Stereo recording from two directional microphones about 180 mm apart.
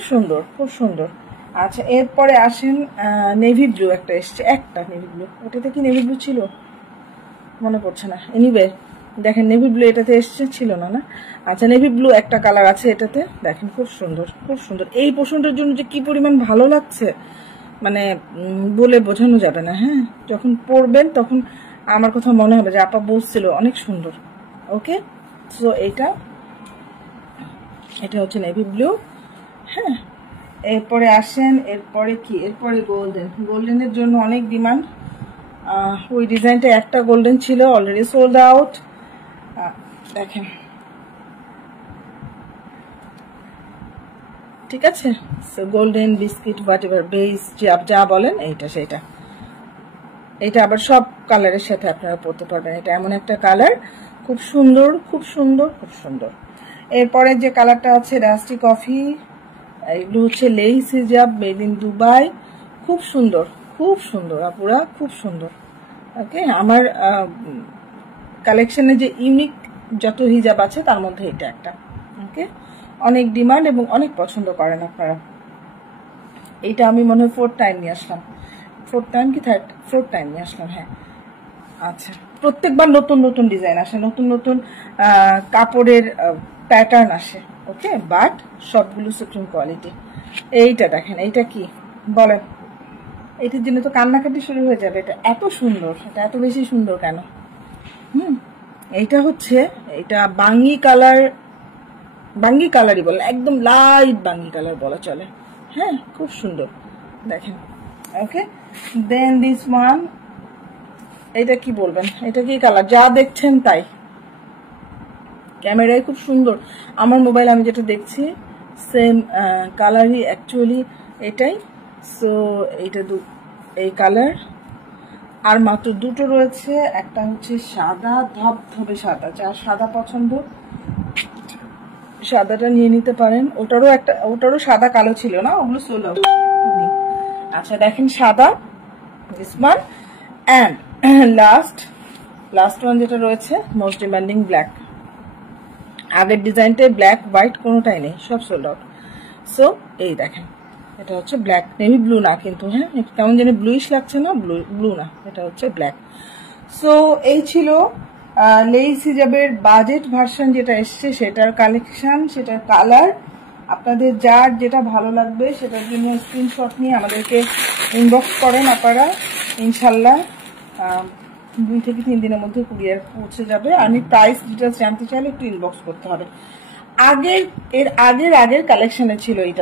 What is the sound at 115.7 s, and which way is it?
A woman's voice, 35° right (ahead or behind).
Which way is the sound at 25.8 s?
40° right (ahead or behind).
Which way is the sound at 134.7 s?
45° right (ahead or behind).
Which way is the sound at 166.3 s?
70° right (ahead or behind).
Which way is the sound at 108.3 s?
55° right (ahead or behind).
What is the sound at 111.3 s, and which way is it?
Speech, 40° right (ahead or behind).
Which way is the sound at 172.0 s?
50° right (ahead or behind).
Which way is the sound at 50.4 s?
40° right (ahead or behind).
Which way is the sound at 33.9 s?
65° right (ahead or behind).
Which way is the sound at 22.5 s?
45° right (ahead or behind).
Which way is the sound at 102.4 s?
45° right (ahead or behind).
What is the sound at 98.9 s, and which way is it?
A woman's voice, 55° right (ahead or behind).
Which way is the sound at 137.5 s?
45° right (ahead or behind).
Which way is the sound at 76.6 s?
40° right (ahead or behind).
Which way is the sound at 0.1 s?
35° right (ahead or behind).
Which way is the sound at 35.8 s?
45° right (ahead or behind).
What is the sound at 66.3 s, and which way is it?
A woman's voice, 45° right (ahead or behind).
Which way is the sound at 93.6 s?
50° right (ahead or behind).